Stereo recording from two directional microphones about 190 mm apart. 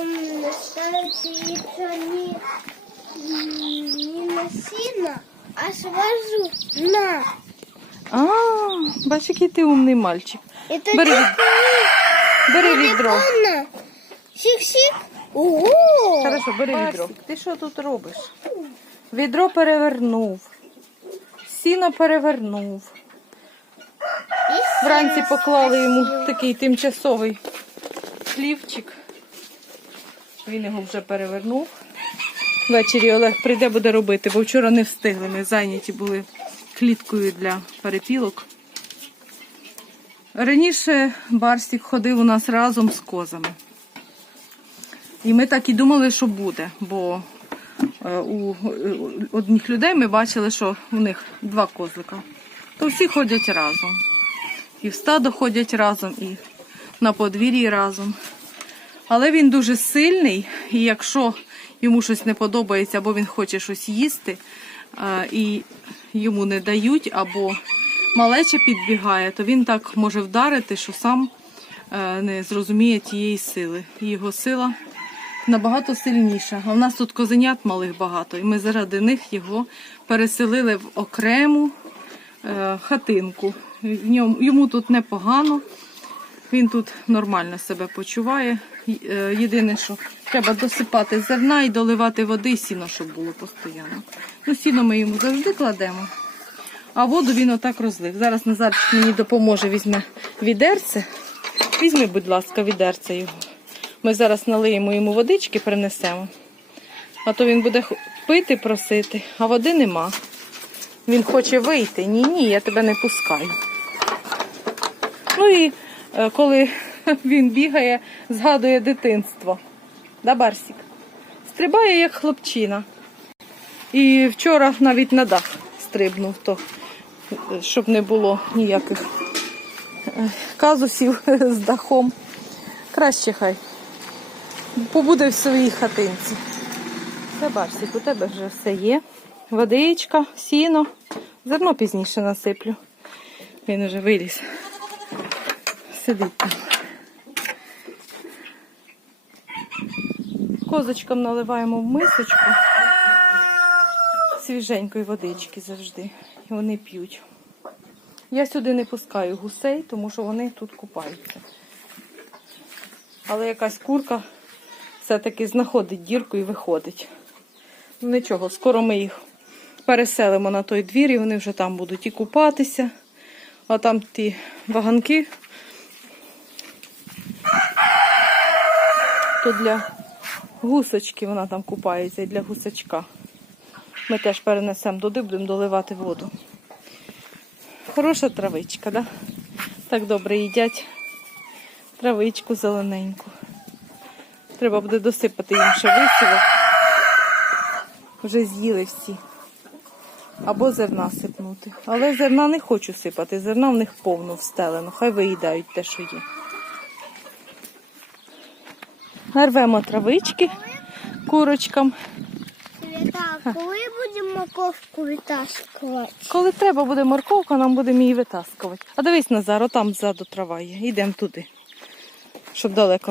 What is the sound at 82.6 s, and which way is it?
Speech, 10° right (ahead or behind).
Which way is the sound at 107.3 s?
5° left (ahead or behind).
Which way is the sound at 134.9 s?
20° right (ahead or behind).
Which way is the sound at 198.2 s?
15° right (ahead or behind).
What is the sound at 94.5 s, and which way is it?
Speech, 10° left (ahead or behind).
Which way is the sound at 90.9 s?
5° left (ahead or behind).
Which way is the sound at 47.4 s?
15° left (ahead or behind).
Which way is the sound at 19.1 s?
15° left (ahead or behind).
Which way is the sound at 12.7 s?
50° left (ahead or behind).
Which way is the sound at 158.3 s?
15° right (ahead or behind).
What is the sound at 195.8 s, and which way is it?
Chicken, 10° left (ahead or behind).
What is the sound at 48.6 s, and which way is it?
Speech, 10° left (ahead or behind).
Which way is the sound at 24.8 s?
10° right (ahead or behind).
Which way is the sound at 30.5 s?
5° right (ahead or behind).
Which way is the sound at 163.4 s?
10° right (ahead or behind).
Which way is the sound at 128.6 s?
10° right (ahead or behind).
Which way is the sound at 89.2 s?
Centre (ahead or behind).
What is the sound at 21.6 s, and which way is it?
Speech, 10° left (ahead or behind).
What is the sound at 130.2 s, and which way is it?
A woman's voice, 15° right (ahead or behind).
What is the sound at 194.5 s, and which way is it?
Speech, 5° right (ahead or behind).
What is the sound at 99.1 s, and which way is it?
Speech, 20° left (ahead or behind).